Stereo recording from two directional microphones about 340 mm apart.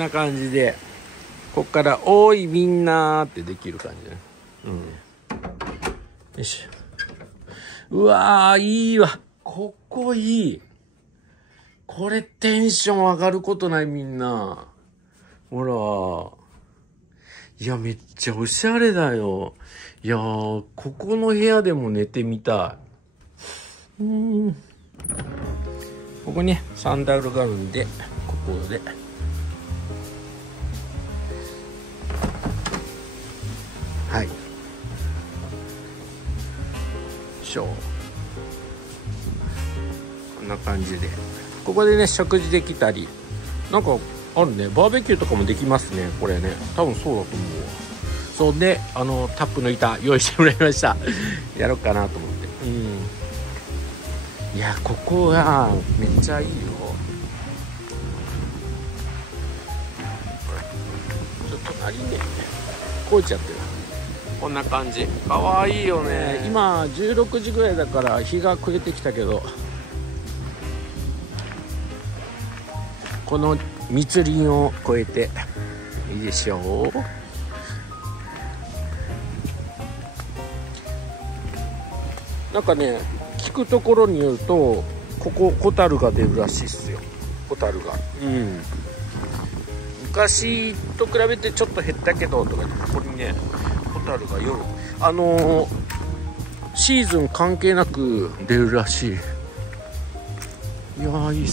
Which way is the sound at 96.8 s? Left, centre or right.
Centre.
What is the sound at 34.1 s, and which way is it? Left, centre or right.
Speech, centre.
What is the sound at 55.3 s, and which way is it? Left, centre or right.
Speech, centre.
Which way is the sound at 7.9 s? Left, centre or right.
Right.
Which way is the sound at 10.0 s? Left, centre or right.
Right.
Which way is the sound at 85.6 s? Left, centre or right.
Centre.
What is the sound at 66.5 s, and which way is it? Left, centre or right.
Speech, centre.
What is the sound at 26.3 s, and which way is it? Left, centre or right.
Speech, centre.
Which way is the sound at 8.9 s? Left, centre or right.
Centre.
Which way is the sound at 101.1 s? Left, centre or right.
Centre.